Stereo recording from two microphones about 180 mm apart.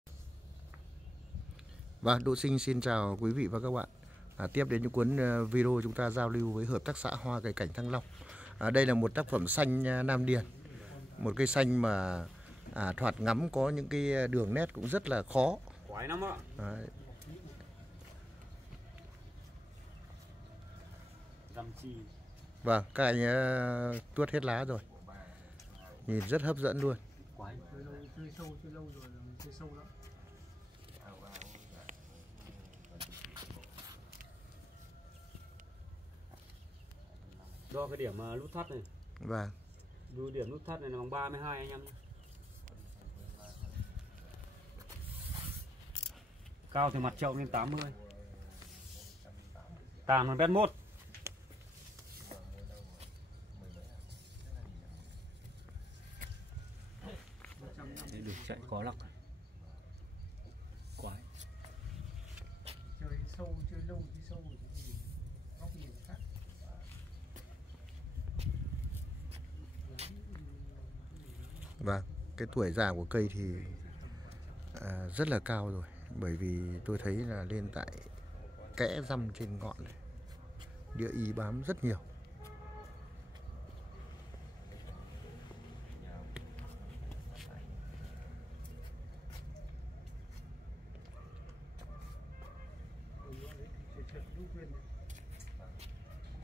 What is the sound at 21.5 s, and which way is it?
Speech, 10° right (ahead or behind).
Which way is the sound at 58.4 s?
75° right (ahead or behind).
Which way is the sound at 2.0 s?
5° right (ahead or behind).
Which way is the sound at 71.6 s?
Centre (ahead or behind).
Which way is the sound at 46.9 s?
45° right (ahead or behind).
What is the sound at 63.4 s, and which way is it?
Speech, 10° left (ahead or behind).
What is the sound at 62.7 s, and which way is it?
Vehicle, 35° right (ahead or behind).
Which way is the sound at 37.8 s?
10° right (ahead or behind).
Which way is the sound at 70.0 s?
35° right (ahead or behind).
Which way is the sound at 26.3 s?
10° right (ahead or behind).